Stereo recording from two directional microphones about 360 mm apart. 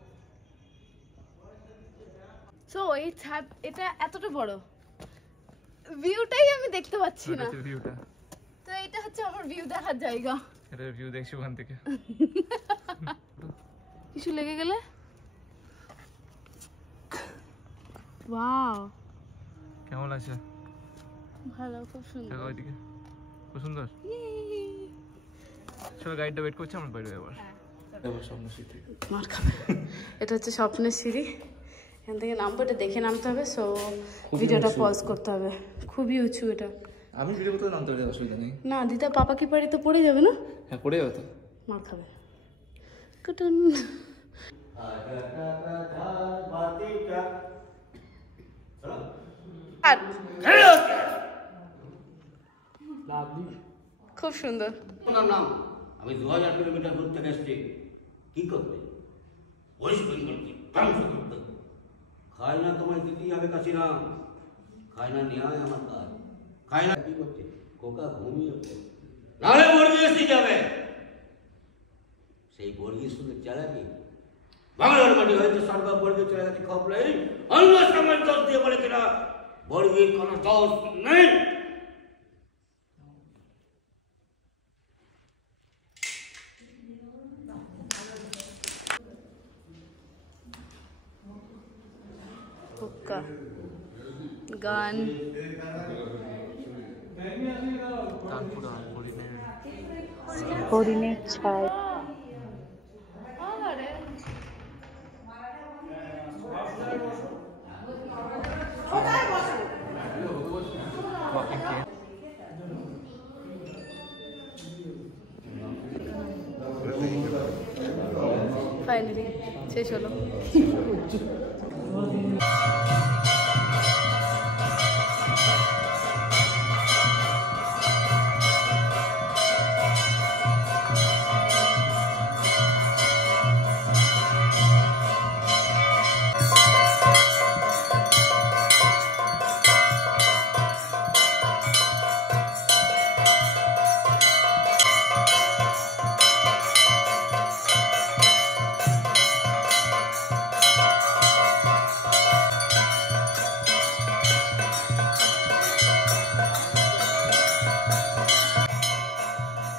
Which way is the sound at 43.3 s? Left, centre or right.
Centre.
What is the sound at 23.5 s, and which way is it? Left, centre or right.
Speech, centre.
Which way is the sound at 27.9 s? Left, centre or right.
Centre.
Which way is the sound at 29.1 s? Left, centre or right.
Centre.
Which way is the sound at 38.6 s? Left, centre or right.
Centre.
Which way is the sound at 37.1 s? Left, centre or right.
Centre.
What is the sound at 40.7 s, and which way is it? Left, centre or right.
Speech, centre.